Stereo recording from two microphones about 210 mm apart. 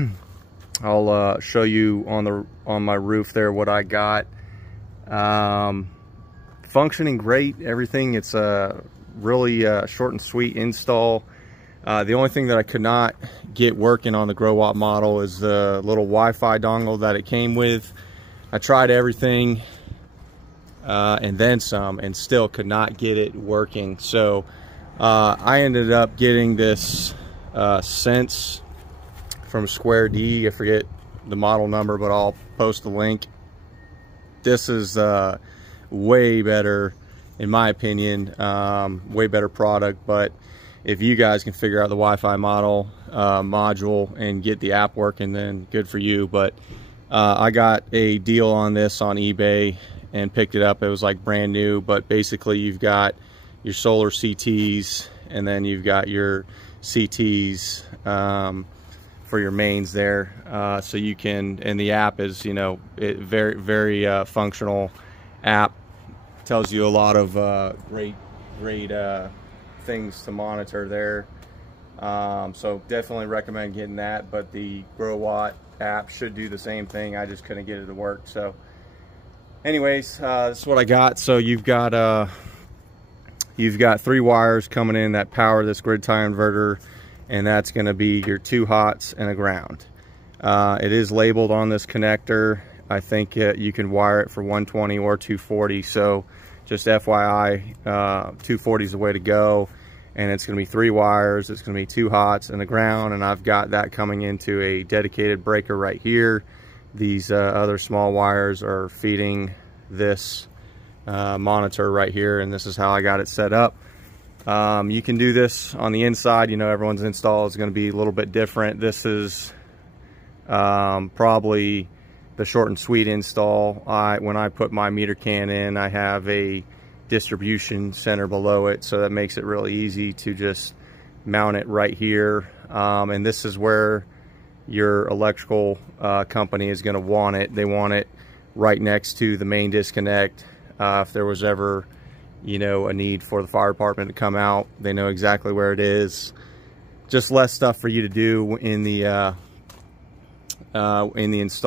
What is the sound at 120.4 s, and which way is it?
Speech, 10° right (ahead or behind).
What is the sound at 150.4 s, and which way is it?
Speech, 25° right (ahead or behind).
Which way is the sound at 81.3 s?
5° right (ahead or behind).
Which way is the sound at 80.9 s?
30° right (ahead or behind).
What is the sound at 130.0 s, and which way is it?
Speech, 15° right (ahead or behind).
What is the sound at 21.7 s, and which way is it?
Speech, 20° right (ahead or behind).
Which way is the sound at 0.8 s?
15° left (ahead or behind).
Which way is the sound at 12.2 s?
15° right (ahead or behind).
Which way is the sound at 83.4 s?
10° right (ahead or behind).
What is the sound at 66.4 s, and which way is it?
Speech, 10° right (ahead or behind).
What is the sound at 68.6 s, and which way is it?
Speech, 25° right (ahead or behind).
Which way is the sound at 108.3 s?
15° right (ahead or behind).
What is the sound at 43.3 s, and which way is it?
Speech, 20° right (ahead or behind).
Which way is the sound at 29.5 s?
15° right (ahead or behind).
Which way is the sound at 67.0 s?
50° right (ahead or behind).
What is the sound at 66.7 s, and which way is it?
Speech, 30° right (ahead or behind).